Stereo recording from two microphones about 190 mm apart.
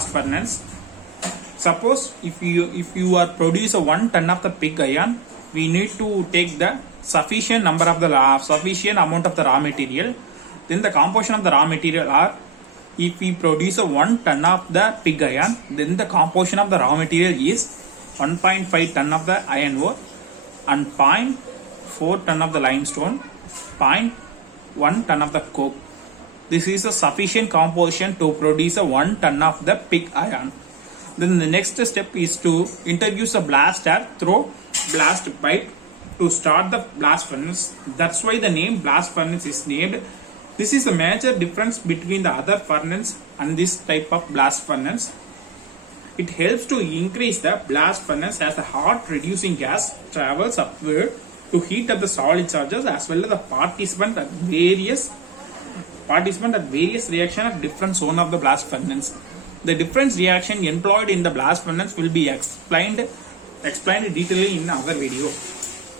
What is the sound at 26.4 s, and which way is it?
Speech, 60° right (ahead or behind).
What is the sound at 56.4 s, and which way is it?
Speech, 55° right (ahead or behind).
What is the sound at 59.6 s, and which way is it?
Speech, 60° right (ahead or behind).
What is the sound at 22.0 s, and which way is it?
Speech, 60° right (ahead or behind).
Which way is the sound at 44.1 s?
60° right (ahead or behind).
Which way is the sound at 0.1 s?
55° right (ahead or behind).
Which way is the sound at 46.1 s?
60° right (ahead or behind).